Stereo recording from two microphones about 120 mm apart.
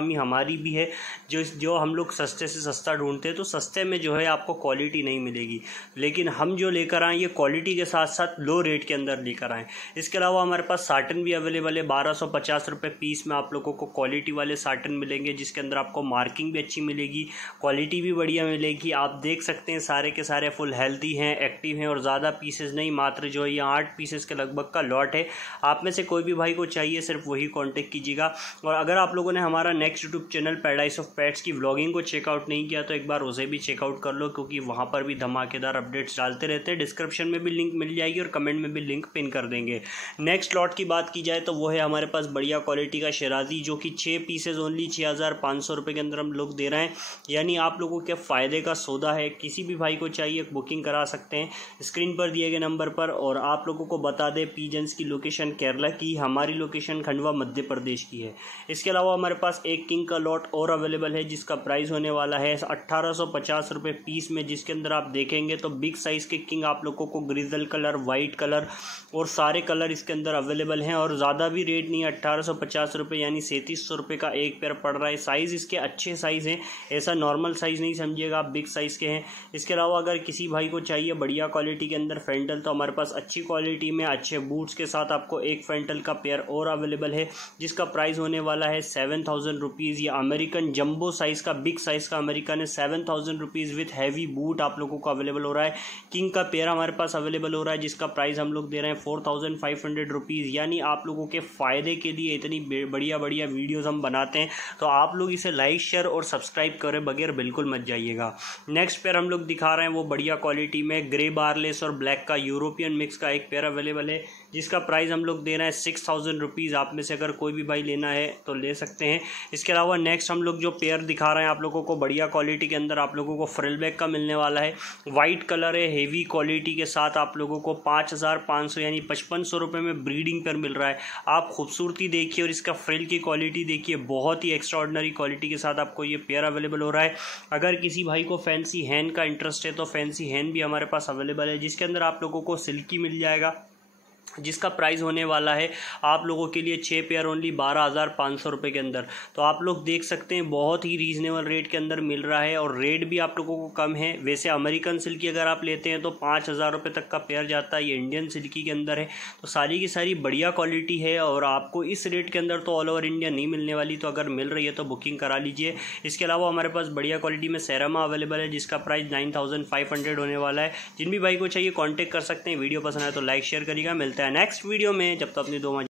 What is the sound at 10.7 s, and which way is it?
Speech, 15° left (ahead or behind).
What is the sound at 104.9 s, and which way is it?
A man's voice, 30° left (ahead or behind).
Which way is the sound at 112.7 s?
10° left (ahead or behind).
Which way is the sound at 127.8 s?
20° left (ahead or behind).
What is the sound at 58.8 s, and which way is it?
Speech, 10° left (ahead or behind).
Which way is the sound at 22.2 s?
10° left (ahead or behind).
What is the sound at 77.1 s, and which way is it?
Speech, 10° left (ahead or behind).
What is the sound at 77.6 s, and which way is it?
Speech, 20° left (ahead or behind).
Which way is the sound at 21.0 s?
10° left (ahead or behind).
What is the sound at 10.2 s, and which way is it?
Speech, 5° left (ahead or behind).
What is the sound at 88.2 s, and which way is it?
A man's voice, 15° left (ahead or behind).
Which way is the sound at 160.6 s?
20° left (ahead or behind).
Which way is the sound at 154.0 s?
20° left (ahead or behind).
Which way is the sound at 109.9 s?
20° left (ahead or behind).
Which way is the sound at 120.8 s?
15° left (ahead or behind).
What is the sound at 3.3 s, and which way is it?
Speech, 25° left (ahead or behind).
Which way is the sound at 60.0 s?
25° left (ahead or behind).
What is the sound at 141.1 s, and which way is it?
Speech, 25° left (ahead or behind).